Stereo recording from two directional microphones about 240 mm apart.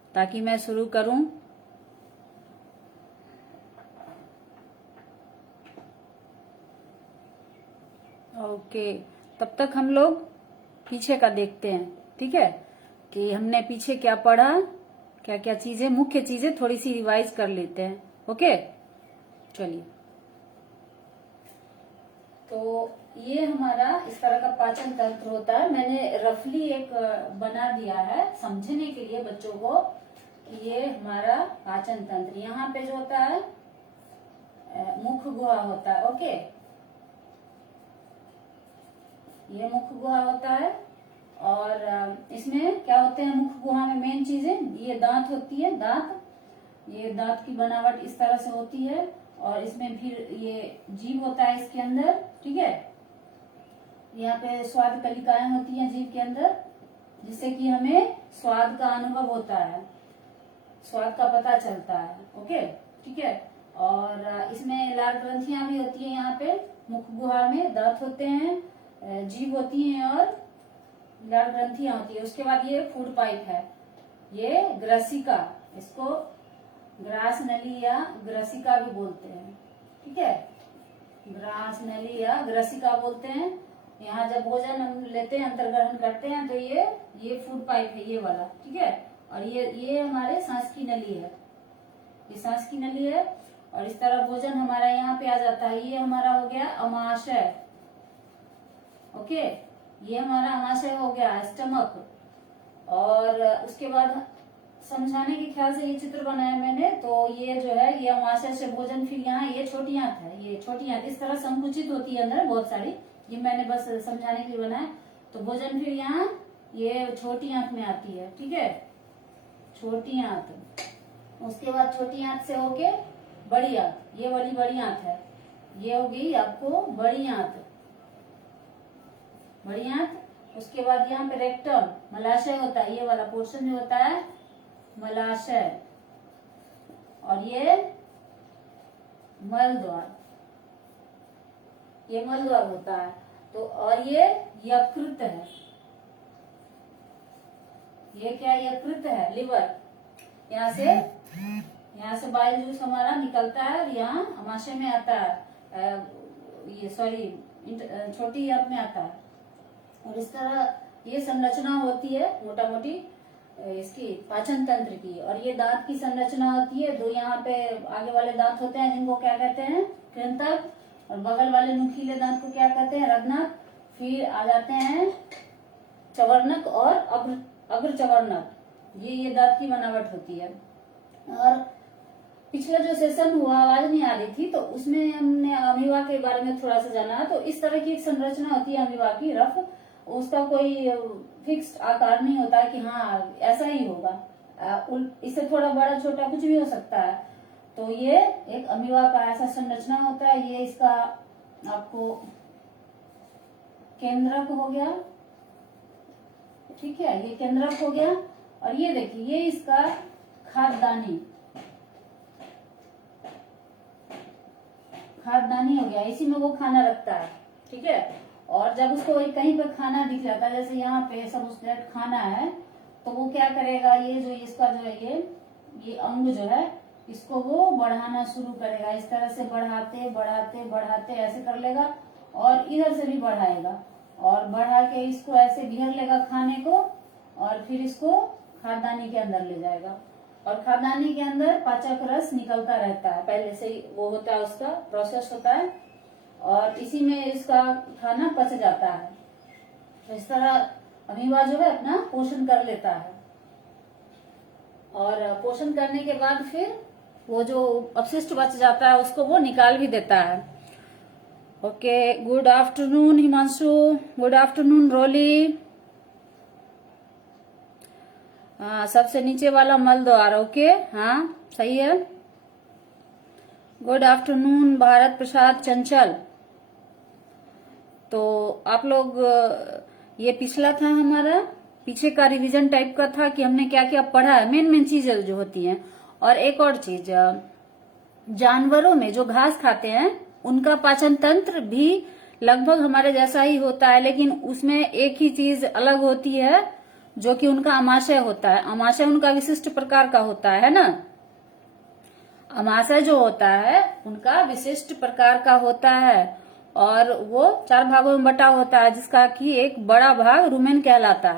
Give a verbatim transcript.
ताकि मैं शुरू करूं। ओके, तब तक हम लोग पीछे का देखते हैं, ठीक है, कि हमने पीछे क्या पढ़ा, क्या क्या चीजें, मुख्य चीजें थोड़ी सी रिवाइज कर लेते हैं। ओके, चलिए। तो ये हमारा इस तरह का पाचन तंत्र होता है। मैंने रफली एक बना दिया है समझने के लिए बच्चों को कि ये हमारा पाचन तंत्र, यहाँ पे जो होता है मुख गुहा होता है। ओके, ये मुख गुहा होता है और इसमें क्या होते हैं, मुख गुहा में मेन चीजें, ये दांत होती है, दांत, ये दांत की बनावट इस तरह से होती है और इसमें फिर ये जीभ होता है इसके अंदर, ठीक है। यहाँ पे स्वाद कलिकाएं होती हैं जीभ के अंदर, जिससे कि हमें स्वाद का अनुभव होता है, स्वाद का पता चलता है। ओके, ठीक है। और इसमें लाल ग्रंथियां भी होती है, यहाँ पे मुख गुहा में दांत होते हैं, जीभ होती है और लाल ग्रंथियां होती है। उसके बाद ये फूड पाइप है, ये ग्रसिका, इसको ग्रास नली या ग्रसिका भी बोलते हैं, ठीक है, ग्रास नली या ग्रसिका बोलते हैं। यहाँ जब भोजन हम लेते हैं, अंतर्ग्रहण करते हैं, तो ये ये फूड पाइप है, ये वाला, ठीक है। और ये ये हमारे सांस की नली है, ये सांस की नली है और इस तरह भोजन हमारा यहाँ पे आ जाता है। ये हमारा हो गया अमाशय। ओके, ये हमारा अमाशय हो गया, स्टमक। और उसके बाद समझाने के ख्याल से ये चित्र बनाया मैंने, तो ये जो है ये अमाशय से भोजन, फिर यहाँ ये छोटी आंत है, ये छोटी आंत इस तरह संकुचित होती है अंदर बहुत सारी, ये मैंने बस समझाने के लिए बनाया। तो भोजन फिर यहाँ ये छोटी आंत में आती है, ठीक है, छोटी आंत। उसके बाद छोटी आंत से होके बड़ी आंत, ये वाली बड़ी आंत है, ये होगी आपको बड़ी आंत, बड़ी आंत। उसके बाद यहाँ पे रेक्टम, मलाशय होता है, ये वाला पोर्शन जो होता है मलाशय, और ये मल द्वार, ये मल द्वार होता है। तो और ये यकृत है, ये क्या यकृत है, लिवर। यहाँ से यहाँ से बाइल जूस हमारा निकलता है और यहाँ अमाशय में आता है, ये सॉरी छोटी आंत में आता है, और इस तरह ये संरचना होती है मोटा मोटी इसकी पाचन तंत्र की। और ये दांत की संरचना होती है, दो यहाँ पे आगे वाले दांत होते हैं जिनको क्या कहते हैं, कृंतक, और बगल वाले नुकीले दांत को क्या कहते हैं, रग्नक। फिर आ जाते हैं चवर्णक और अग्र अग्र चवर्णक, ये ये दांत की बनावट होती है। और पिछला जो सेशन हुआ, आवाज नहीं आ रही थी, तो उसमें हमने अमीबा के बारे में थोड़ा सा जाना। तो इस तरह की एक संरचना होती है अमीबा की, रफ, उसका कोई फिक्स्ड आकार नहीं होता है कि हाँ ऐसा ही होगा, इससे थोड़ा बड़ा छोटा कुछ भी हो सकता है। तो ये एक अमीबा का ऐसा संरचना होता है। ये इसका आपको केंद्रक हो गया, ठीक है, ये केंद्रक हो गया। और ये देखिए ये इसका खाद्यदानी खाद्यदानी हो गया, इसी में वो खाना रखता है, ठीक है। और जब उसको कहीं पे खाना दिख जाता है, जैसे यहाँ पे सबस्ट्रेट खाना है, तो वो क्या करेगा, ये जो इसका जो है ये ये अंग जो है, इसको वो बढ़ाना शुरू करेगा। इस तरह से बढ़ाते बढ़ाते बढ़ाते ऐसे कर लेगा, और इधर से भी बढ़ाएगा, और बढ़ा के इसको ऐसे घेर लेगा खाने को, और फिर इसको खाद्यदानी के अंदर ले जाएगा। और खाद्यदानी के अंदर पाचक रस निकलता रहता है, पहले से ही वो होता है, उसका प्रोसेस होता है, और इसी में इसका खाना पच जाता है। तो इस तरह अमीबा जो है अपना पोषण कर लेता है। और पोषण करने के बाद फिर वो जो अपशिष्ट बच जाता है उसको वो निकाल भी देता है। Okay, good afternoon Himanshu, good afternoon रोली। हाँ, सबसे नीचे वाला मल द्वार, ओके, हाँ सही है। गुड आफ्टरनून भारत प्रसाद चंचल। तो आप लोग, ये पिछला था हमारा, पीछे का रिवीजन टाइप का था कि हमने क्या क्या पढ़ा है, मेन मेन चीजें जो होती हैं। और एक और चीज, जानवरों में जो घास खाते हैं उनका पाचन तंत्र भी लगभग हमारे जैसा ही होता है, लेकिन उसमें एक ही चीज अलग होती है, जो कि उनका आमाशय होता है। आमाशय उनका विशिष्ट प्रकार का होता है ना, आमाशय जो होता है उनका विशिष्ट प्रकार का होता है, और वो चार भागों में बटा होता है, जिसका कि एक बड़ा भाग रुमेन कहलाता है।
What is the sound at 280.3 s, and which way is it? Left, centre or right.
A woman's voice, centre.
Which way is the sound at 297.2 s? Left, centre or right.
Centre.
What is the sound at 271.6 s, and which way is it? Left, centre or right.
A woman's voice, centre.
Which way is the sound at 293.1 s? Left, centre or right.
Centre.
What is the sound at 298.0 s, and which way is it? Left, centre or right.
A woman's voice, centre.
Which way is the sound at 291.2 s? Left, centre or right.
Centre.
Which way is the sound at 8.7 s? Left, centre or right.
Centre.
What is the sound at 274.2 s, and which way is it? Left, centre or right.
A woman's voice, centre.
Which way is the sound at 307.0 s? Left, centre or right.
Centre.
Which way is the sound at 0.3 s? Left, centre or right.
Centre.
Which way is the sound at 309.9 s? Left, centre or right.
Left.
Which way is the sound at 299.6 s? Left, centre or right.
Left.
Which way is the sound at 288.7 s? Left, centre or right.
Centre.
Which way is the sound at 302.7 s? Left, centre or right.
Centre.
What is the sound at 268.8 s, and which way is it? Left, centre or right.
A woman's voice, centre.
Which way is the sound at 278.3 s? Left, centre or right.
Centre.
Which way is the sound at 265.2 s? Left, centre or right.
Centre.